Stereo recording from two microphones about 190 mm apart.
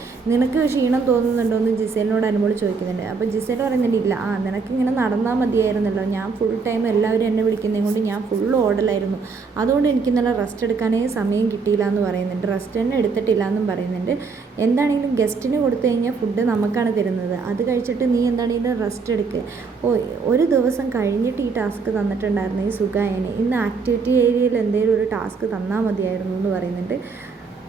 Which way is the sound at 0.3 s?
15° right (ahead or behind).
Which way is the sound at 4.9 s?
10° right (ahead or behind).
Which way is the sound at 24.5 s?
10° right (ahead or behind).